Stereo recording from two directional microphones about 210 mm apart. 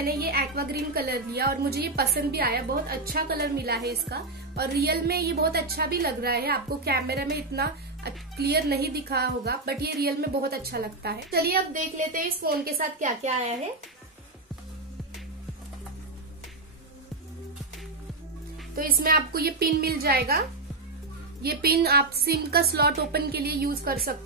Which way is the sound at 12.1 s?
45° right (ahead or behind).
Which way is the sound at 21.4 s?
50° right (ahead or behind).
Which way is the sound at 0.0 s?
50° right (ahead or behind).